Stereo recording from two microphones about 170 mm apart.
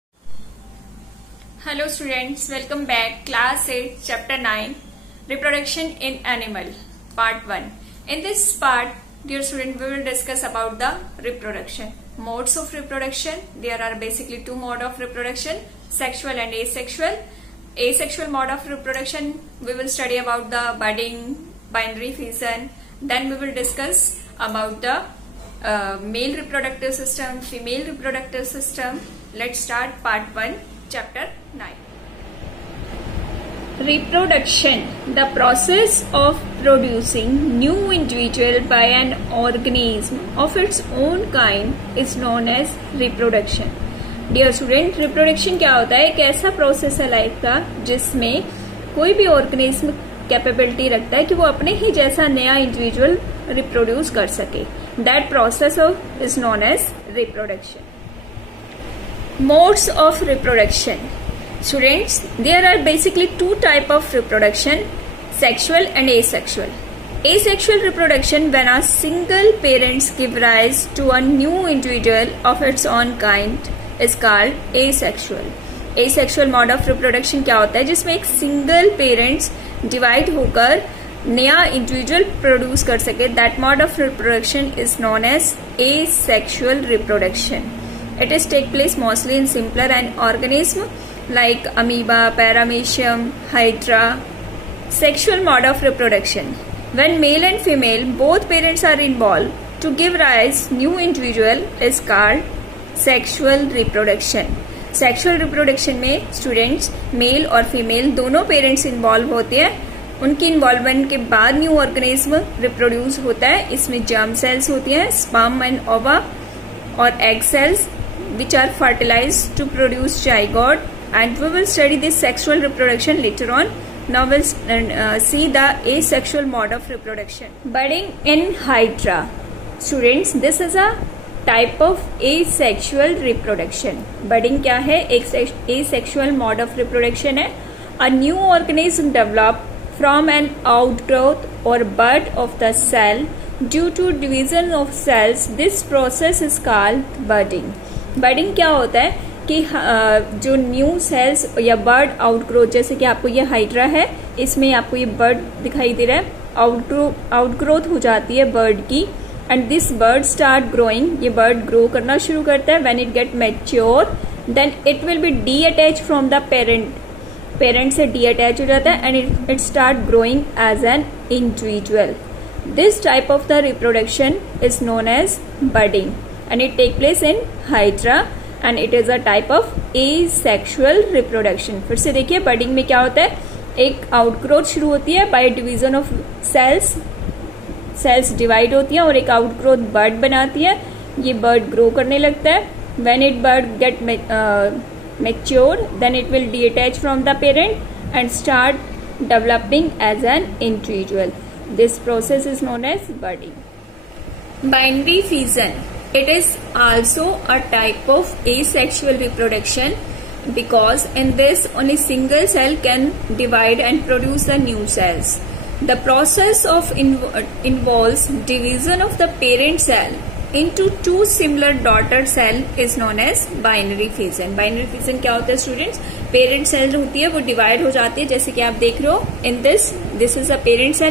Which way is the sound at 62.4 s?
15° right (ahead or behind).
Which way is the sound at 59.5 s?
15° right (ahead or behind).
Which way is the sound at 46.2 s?
25° right (ahead or behind).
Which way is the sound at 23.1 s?
5° left (ahead or behind).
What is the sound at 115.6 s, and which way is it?
A woman's voice, 15° right (ahead or behind).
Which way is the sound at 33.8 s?
30° right (ahead or behind).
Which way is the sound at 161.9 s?
25° right (ahead or behind).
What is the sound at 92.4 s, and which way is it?
A woman's voice, 15° right (ahead or behind).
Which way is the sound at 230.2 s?
40° right (ahead or behind).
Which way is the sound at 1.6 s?
5° left (ahead or behind).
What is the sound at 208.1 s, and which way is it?
A woman's voice, 45° right (ahead or behind).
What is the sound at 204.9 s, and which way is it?
A woman's voice, 50° right (ahead or behind).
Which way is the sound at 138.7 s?
25° right (ahead or behind).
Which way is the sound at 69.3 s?
20° right (ahead or behind).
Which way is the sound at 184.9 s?
25° right (ahead or behind).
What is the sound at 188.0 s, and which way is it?
A woman's voice, 25° right (ahead or behind).